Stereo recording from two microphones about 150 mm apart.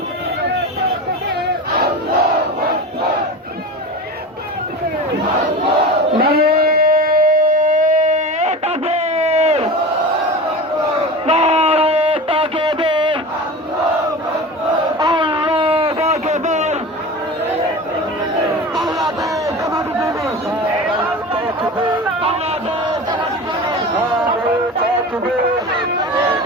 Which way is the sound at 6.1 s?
85° right.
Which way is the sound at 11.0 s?
40° right (ahead or behind).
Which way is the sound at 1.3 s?
90° right.